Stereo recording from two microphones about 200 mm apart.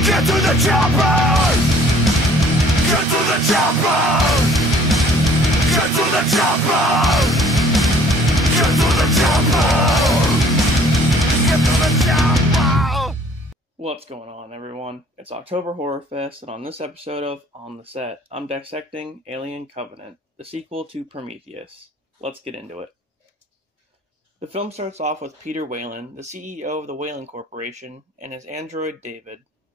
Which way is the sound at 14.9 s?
30° right (ahead or behind).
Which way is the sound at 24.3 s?
30° right (ahead or behind).